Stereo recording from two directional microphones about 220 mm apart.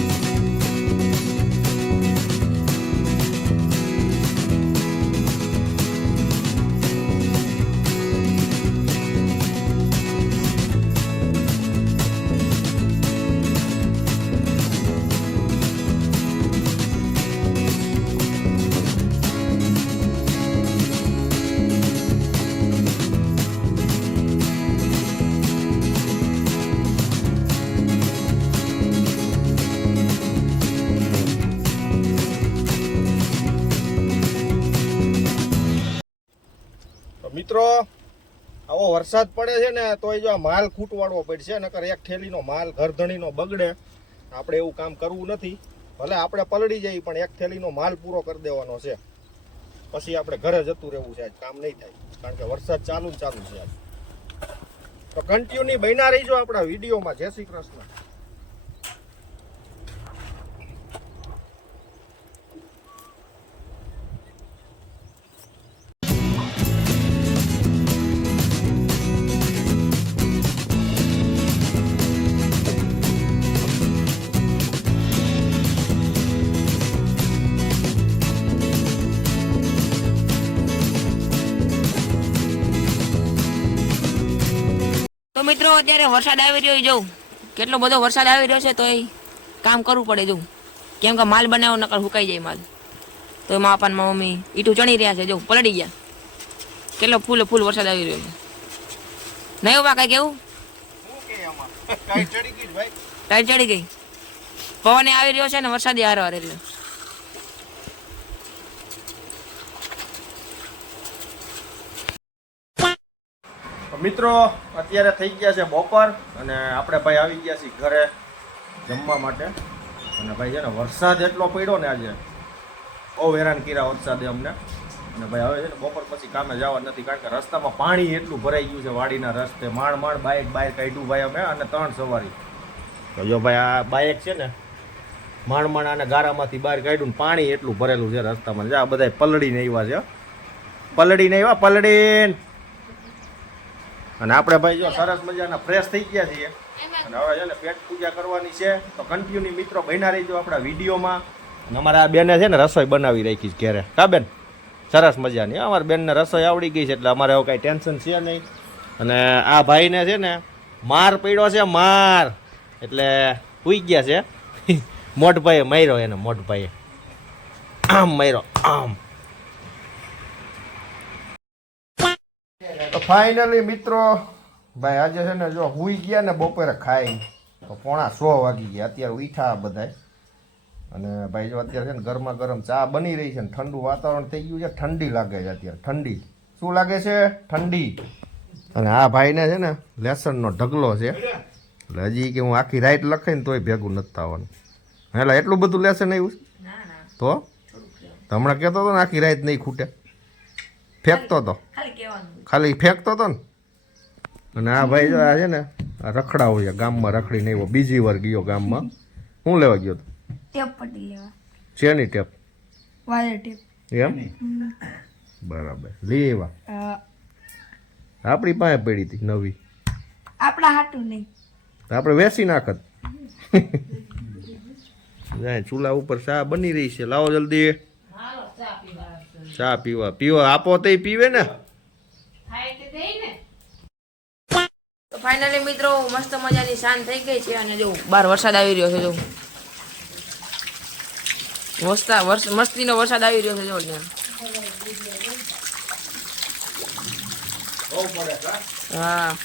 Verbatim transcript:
મિત્રો આવો વરસાદ પડે છે ને તો જો માલ ખૂટવાડવો પડશે, નકર એક થેલીનો માલ ઘરધણીનો બગડે. આપણે એવું કામ કરવું નથી, ભલે આપણે પલળી જઈએ પણ એક થેલીનો માલ પૂરો કરી દેવાનો છે, પછી આપણે ઘરે જતું રહેવું છે. આજ કામ નહીં થાય કારણ કે વરસાદ ચાલુ જ ચાલુ છે આજ. તો કન્ટિન્યુ બન્યા રહીજો આપણા વિડીયોમાં. જય શ્રી કૃષ્ણ. તો મિત્રો અત્યારે વરસાદ આવી રહ્યો જવું, કેટલો બધો વરસાદ આવી રહ્યો છે તો એ કામ કરવું પડે જવું, કેમ કે માલ બનાવો નકર સુકાઈ જાય માલ. તો એમાં આપણ મમ્મી ઈટું ચણી રહ્યા છે, જવું પલળી ગયા. કેટલો ફૂલ ફૂલ વરસાદ આવી રહ્યો છે. નહીં ઉભા કઈ કેવું ટાઈટ ચડી ગઈ, પવન આવી રહ્યો છે ને વરસાદી હારો હાર એટલે. મિત્રો અત્યારે થઈ ગયા છે બપોર અને આપણે ભાઈ આવી ગયા છીએ ઘરે જમવા માટે. અને ભાઈ છે ને વરસાદ એટલો પડ્યો ને આજે, બહુ હેરાન કર્યા વરસાદે અમને. અને ભાઈ હવે છે ને બપોર પછી કામે જવા નથી કારણ કે રસ્તામાં પાણી એટલું ભરાઈ ગયું છે વાડીના રસ્તે. માણ માણ બાઇક બહાર કાઢ્યું ભાઈ અમે, અને ત્રણ સવારી. તો જો ભાઈ આ બાઇક છે ને માણ માણ આને ગારામાંથી બહાર કાઢ્યું ને પાણી એટલું ભરેલું છે રસ્તામાં. જા બધા પલળીને આવ્યા છે, પલળીને આવ્યા પલળીને. અને આપણે ભાઈ જો સરસ મજાના ફ્રેશ થઈ ગયા છીએ અને હવે છે ને પેટ પૂજા કરવાની છે. તો કન્ટિન્યુ મિત્રો બન્યા રહીજો આપણા વિડીયોમાં. અને અમારા આ બેને છે ને રસોઈ બનાવી રાખી છે ઘેરે. કા બેન સરસ મજાની, અમારા બેનને રસોઈ આવડી ગઈ છે એટલે અમારે હવે કાંઈ ટેન્શન છે નહીં. અને આ ભાઈને છે ને માર પડ્યો છે, માર એટલે સૂઈ ગયા છે. મોટભાઈએ માર્યો એને, મોટભાઈએ આમ માર્યો આમ. તો ફાઇનલી મિત્રો ભાઈ આજે છે ને જો હુઈ ગયા ને બપોરે ખાઈ તો પોણા સો વાગી ગયા. અત્યારે ઉઠા બધાય. અને ભાઈ જો અત્યારે છે ને ગરમા ગરમ ચા બની રહી છે ને ઠંડુ વાતાવરણ થઈ ગયું છે. ઠંડી લાગે છે અત્યારે, ઠંડી. શું લાગે છે? ઠંડી. અને આ ભાઈને છે ને લેસનનો ઢગલો છે એટલે હજી કે હું આખી રાઈટ લખાઈને તોય ભેગું નથી આવવાનું. એટલે એટલું બધું લેસન આવ્યું તો હમણાં કહેતો હતો ને આખી રાઈટ નહીં ખૂટે, ફેંકતો હતો, ખાલી ફેંકતો હતો ને. અને આ ભાઈ જો આ છે ને રખડાવો છે ગામમાં, રખડી નહીં બીજી વાર ગયો ગામમાં. શું લેવા ગયો હતો? ટેપ પટ્ટી લેવા. શેની ટેપ? Wire tap. એમ બરાબર લેવા. આપણી પાસે પડી હતી નવી, આપણા હાટું નહીં, આપણે વેસી નાખત. ચૂલા ઉપર ચા બની રહી છે, લાવો જલ્દી ચા પીવા. પીવા આપો તો પીવે ને. તો ફાઇનલી મિત્રો મસ્ત મજાની શાંત થઈ ગઈ છે. અને જો બહાર વરસાદ આવી રહ્યો છે, જો વસ્તા મસ્તીનો વરસાદ આવી રહ્યો છે. જો હા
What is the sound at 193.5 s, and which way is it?
Speech, 5° left (ahead or behind).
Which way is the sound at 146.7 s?
35° left (ahead or behind).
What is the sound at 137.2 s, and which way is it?
A man's voice, 15° right (ahead or behind).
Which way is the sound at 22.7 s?
Centre (ahead or behind).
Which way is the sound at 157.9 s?
20° left (ahead or behind).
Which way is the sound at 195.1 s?
Centre (ahead or behind).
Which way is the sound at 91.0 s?
15° left (ahead or behind).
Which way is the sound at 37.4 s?
15° left (ahead or behind).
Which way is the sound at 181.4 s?
10° right (ahead or behind).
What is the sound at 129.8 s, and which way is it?
Speech, 10° right (ahead or behind).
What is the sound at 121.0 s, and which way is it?
Speech, 10° right (ahead or behind).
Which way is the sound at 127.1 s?
5° right (ahead or behind).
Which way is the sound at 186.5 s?
10° right (ahead or behind).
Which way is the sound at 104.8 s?
20° left (ahead or behind).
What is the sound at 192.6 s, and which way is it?
A man's voice, 10° right (ahead or behind).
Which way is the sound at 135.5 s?
15° right (ahead or behind).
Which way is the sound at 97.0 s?
20° left (ahead or behind).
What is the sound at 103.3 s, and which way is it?
Speech, 20° left (ahead or behind).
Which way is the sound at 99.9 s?
20° left (ahead or behind).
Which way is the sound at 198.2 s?
5° right (ahead or behind).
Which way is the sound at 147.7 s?
10° right (ahead or behind).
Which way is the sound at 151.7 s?
30° right (ahead or behind).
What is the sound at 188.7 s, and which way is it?
A man's voice, 25° right (ahead or behind).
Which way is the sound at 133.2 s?
15° right (ahead or behind).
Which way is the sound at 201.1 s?
Centre (ahead or behind).